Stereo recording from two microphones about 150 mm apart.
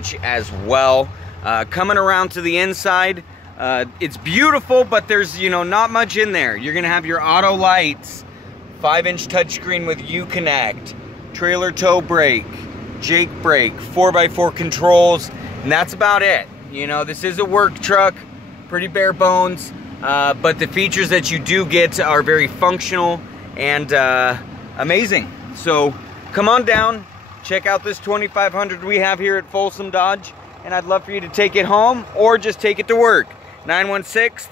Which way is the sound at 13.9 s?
45° right (ahead or behind).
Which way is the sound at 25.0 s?
25° left (ahead or behind).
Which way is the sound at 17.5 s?
10° left (ahead or behind).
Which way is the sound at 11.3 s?
25° right (ahead or behind).